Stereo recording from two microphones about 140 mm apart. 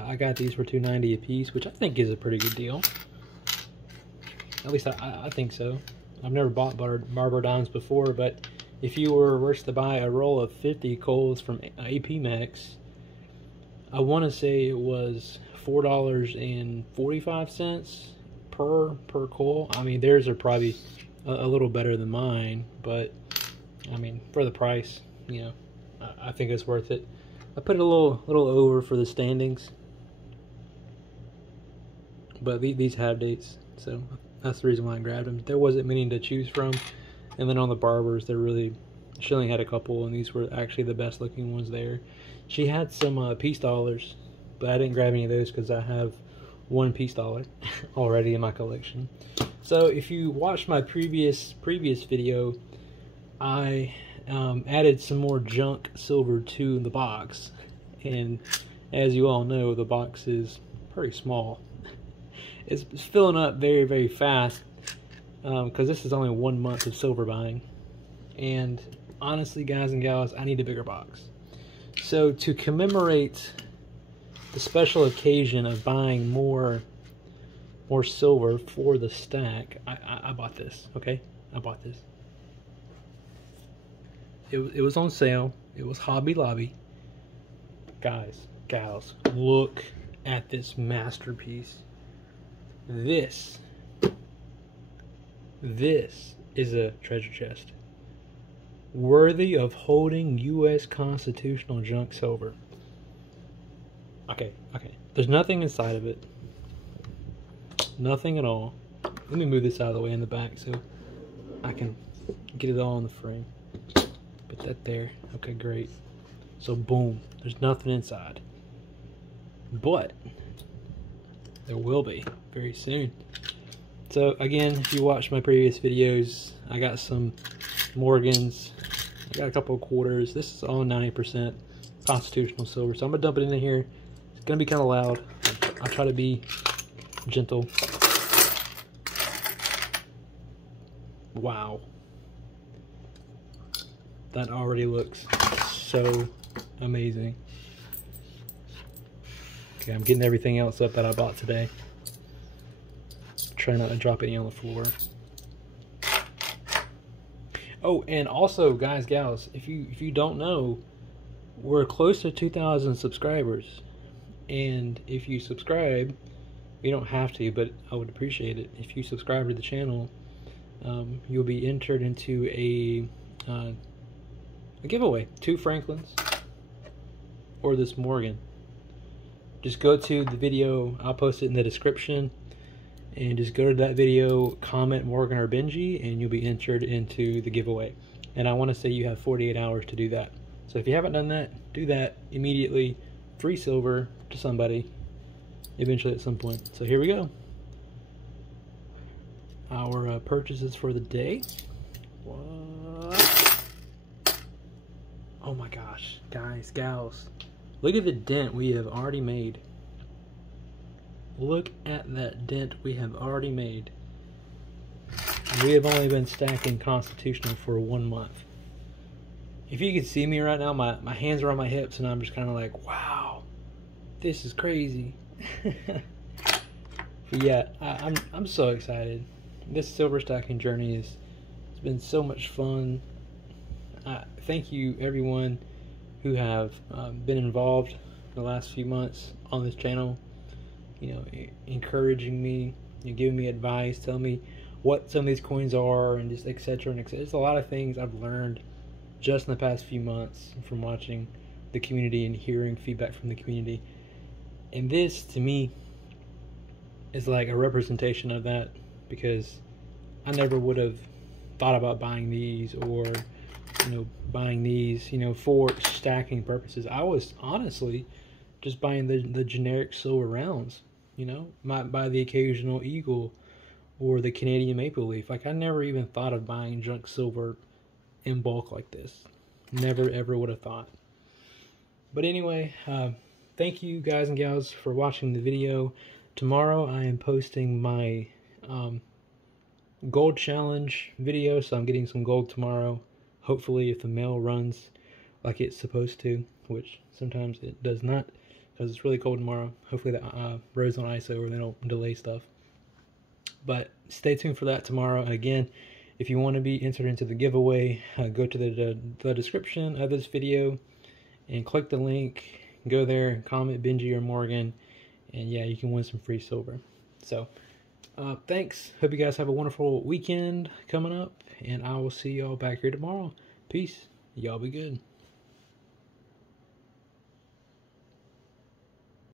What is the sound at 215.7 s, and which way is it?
Speech, 65° right (ahead or behind).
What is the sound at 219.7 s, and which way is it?
Speech, 60° right (ahead or behind).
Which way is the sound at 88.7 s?
55° right (ahead or behind).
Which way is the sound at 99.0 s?
60° right (ahead or behind).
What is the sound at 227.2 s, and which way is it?
Speech, 55° right (ahead or behind).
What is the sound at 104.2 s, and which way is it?
Speech, 45° right (ahead or behind).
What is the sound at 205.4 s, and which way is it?
Speech, 35° right (ahead or behind).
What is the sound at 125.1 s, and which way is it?
Speech, 45° right (ahead or behind).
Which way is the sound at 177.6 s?
45° right (ahead or behind).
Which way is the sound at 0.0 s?
55° right (ahead or behind).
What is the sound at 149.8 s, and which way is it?
Speech, 75° right (ahead or behind).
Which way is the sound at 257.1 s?
60° right (ahead or behind).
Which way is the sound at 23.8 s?
55° right (ahead or behind).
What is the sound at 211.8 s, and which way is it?
Speech, 45° right (ahead or behind).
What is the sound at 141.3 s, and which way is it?
Speech, 45° right (ahead or behind).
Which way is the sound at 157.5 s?
60° right (ahead or behind).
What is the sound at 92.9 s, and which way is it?
Speech, 30° right (ahead or behind).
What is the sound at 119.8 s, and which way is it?
Speech, 50° right (ahead or behind).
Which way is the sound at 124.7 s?
25° right (ahead or behind).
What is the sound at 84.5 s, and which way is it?
Speech, 90° right.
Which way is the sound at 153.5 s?
65° right (ahead or behind).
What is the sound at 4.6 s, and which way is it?
Speech, 50° right (ahead or behind).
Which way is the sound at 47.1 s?
50° right (ahead or behind).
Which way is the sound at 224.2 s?
40° right (ahead or behind).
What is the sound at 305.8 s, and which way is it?
Speech, 60° right (ahead or behind).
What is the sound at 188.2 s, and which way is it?
Speech, 50° right (ahead or behind).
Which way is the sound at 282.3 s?
70° right (ahead or behind).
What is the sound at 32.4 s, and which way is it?
Speech, 40° right (ahead or behind).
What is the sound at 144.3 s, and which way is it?
Speech, 45° right (ahead or behind).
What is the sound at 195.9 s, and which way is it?
Speech, 50° right (ahead or behind).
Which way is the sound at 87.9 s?
60° right (ahead or behind).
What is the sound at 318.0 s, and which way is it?
Speech, 70° right (ahead or behind).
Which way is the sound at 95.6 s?
60° right (ahead or behind).